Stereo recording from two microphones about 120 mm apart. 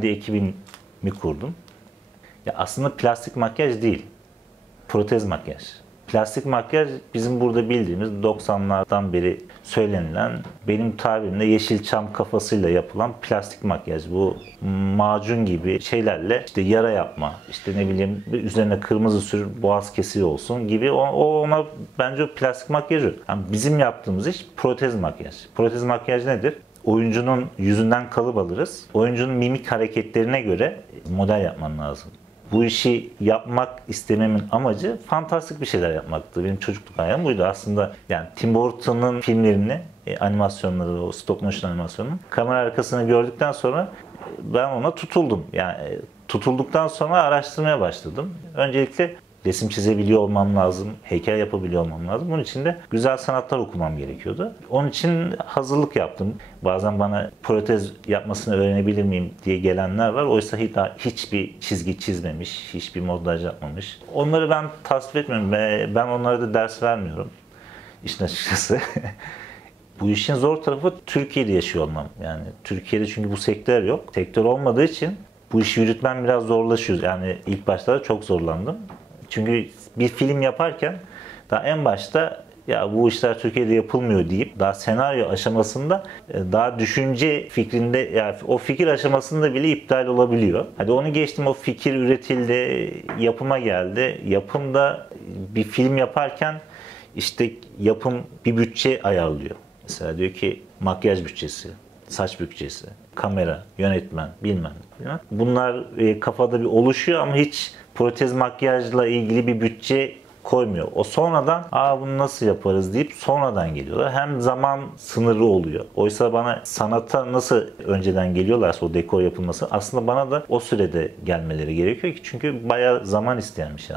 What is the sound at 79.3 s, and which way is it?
Speech, 45° left (ahead or behind).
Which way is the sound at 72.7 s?
45° left (ahead or behind).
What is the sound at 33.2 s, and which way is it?
Speech, 40° left (ahead or behind).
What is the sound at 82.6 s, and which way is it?
Speech, 45° left (ahead or behind).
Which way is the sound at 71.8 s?
30° left (ahead or behind).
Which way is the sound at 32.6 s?
55° left (ahead or behind).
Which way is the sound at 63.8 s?
45° left (ahead or behind).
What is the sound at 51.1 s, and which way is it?
Speech, 45° left (ahead or behind).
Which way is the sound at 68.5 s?
30° left (ahead or behind).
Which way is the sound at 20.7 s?
45° left (ahead or behind).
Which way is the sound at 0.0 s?
45° left (ahead or behind).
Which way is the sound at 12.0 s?
30° left (ahead or behind).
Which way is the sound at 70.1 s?
45° left (ahead or behind).